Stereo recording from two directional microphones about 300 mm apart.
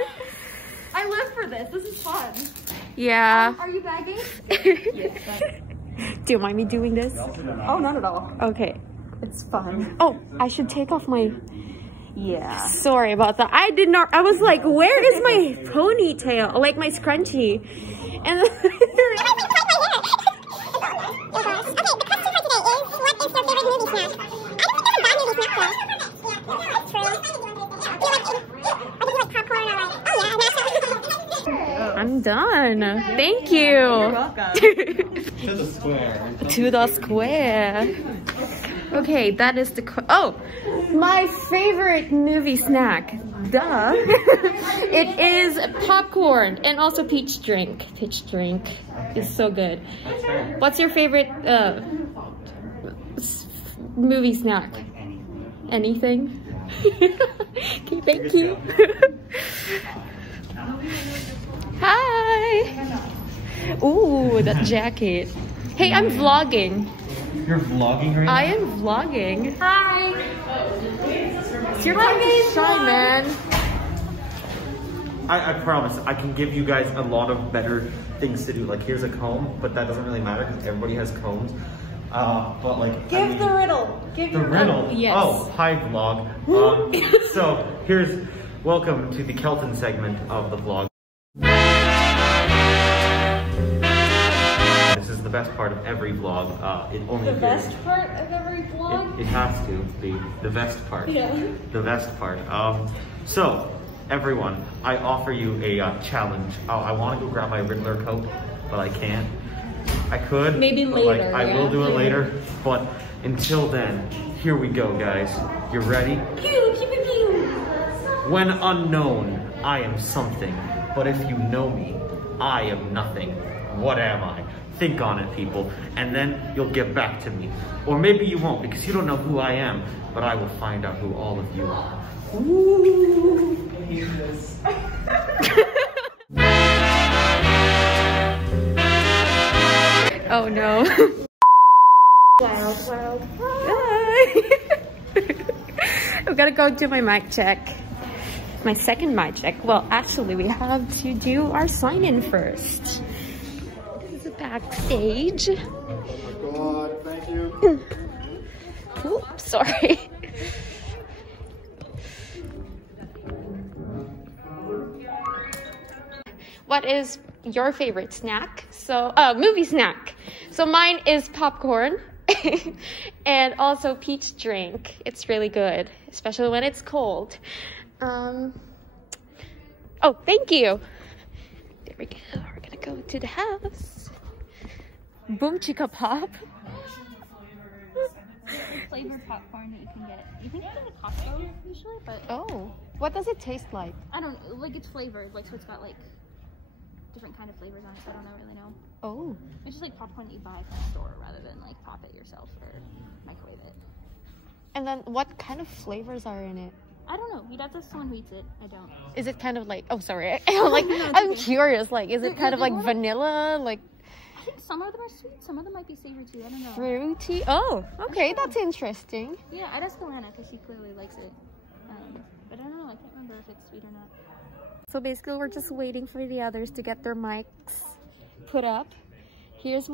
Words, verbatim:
I live for this. This is fun. Yeah. Um, are you bagging? Yes. Do you mind me doing this? Oh, not at all. Okay. It's fun. Oh, I should take off my... Yeah. Sorry about that. I did not... I was like, where is my ponytail? Like my scrunchie. And... I'm done. Thank you. You're welcome. To the square. To the square. Okay, that is the... Oh, my favorite movie snack. Duh. It is popcorn and also peach drink. Peach drink is so good. What's your favorite uh, movie snack? Anything? Okay, thank you. Hi! Ooh, that jacket. Hey, I'm vlogging. You're vlogging right now? I am vlogging. Hi! You're kind of shy, man. I, I promise, I can give you guys a lot of better things to do. Like, here's a comb, but that doesn't really matter because everybody has combs. Uh, but like, give I mean, the riddle. Give the riddle. riddle. Yes. Oh, hi, vlog. Um, so, here's, welcome to the Kelton segment of the vlog. This is the best part of every vlog. Uh, it only the best appears. part of every vlog? It, it has to be the best part. Yeah. The best part. Um, so, everyone, I offer you a uh, challenge. Oh, I want to go grab my Riddler coat, but I can't. I could. Maybe later. Like, I yeah. will do it later. But until then, here we go, guys. You ready? Pew, pew, pew, pew. When unknown, I am something. But if you know me, I am nothing. What am I? Think on it, people, and then you'll get back to me. Or maybe you won't, because you don't know who I am, but I will find out who all of you are. Ooh. I hate this. Oh no. Wild, wild, wild. I've got to go do my mic check. My second mic check. Well, actually, we have to do our sign-in first. This is the backstage. Oh God, thank you. Oops, sorry. What is your favorite snack? So, uh, movie snack. So mine is popcorn and also peach drink. It's really good, especially when it's cold. Um, oh, thank you. There we go. We're gonna go to the house. Boom chicka pop. Flavored popcorn that you can get. You can get it at Costco usually, but oh, what does it taste like? I don't know. Like it's flavored, like so it's got like different kind of flavors on it. So I don't really know. Oh, it's just like popcorn that you buy from the store rather than like pop it yourself or microwave it. And then what kind of flavors are in it? I don't know. You'd have to someone who eats it. I don't. Is it kind of like? Oh, sorry. like no, I'm okay. curious. Like, is it, it kind it, of like vanilla? Like. I think some of them are sweet. Some of them might be savory too. I don't know. Fruity. Oh, okay. That's interesting. Yeah, I'd ask Alana because she clearly likes it. Um, but I don't know. I can't remember if it's sweet or not. So basically, we're just waiting for the others to get their mics put up. Here's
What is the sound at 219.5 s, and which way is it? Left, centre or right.
A woman's voice, centre.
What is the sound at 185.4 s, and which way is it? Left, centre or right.
A woman's voice, centre.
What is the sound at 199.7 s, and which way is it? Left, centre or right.
Speech, centre.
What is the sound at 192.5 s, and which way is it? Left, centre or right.
A woman's voice, centre.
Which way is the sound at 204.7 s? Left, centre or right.
Centre.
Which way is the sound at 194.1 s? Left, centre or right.
Centre.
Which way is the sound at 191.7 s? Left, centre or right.
Centre.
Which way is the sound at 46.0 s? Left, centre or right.
Centre.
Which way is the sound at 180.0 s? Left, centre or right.
Centre.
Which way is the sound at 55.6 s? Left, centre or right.
Centre.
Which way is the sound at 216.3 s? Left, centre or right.
Centre.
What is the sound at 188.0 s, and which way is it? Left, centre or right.
Whimper, centre.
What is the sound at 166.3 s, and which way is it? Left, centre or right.
A woman's voice, centre.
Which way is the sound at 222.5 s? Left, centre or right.
Centre.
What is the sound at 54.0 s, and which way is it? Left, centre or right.
A woman's voice, centre.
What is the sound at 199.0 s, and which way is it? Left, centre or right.
A woman's voice, centre.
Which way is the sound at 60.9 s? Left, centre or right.
Centre.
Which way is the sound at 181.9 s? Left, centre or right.
Centre.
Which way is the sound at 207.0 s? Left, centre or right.
Centre.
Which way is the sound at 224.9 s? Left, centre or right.
Centre.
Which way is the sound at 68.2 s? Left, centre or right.
Centre.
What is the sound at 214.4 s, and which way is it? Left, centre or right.
A woman's voice, centre.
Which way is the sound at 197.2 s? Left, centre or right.
Centre.